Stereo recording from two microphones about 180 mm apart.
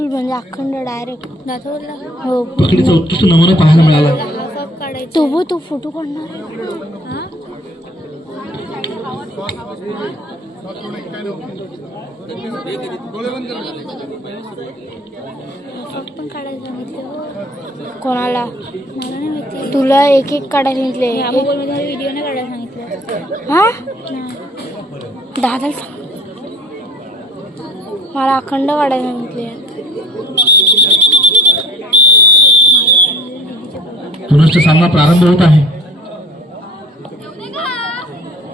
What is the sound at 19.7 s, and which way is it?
A woman's voice, 15° left (ahead or behind).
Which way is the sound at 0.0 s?
20° left (ahead or behind).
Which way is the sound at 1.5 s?
50° left (ahead or behind).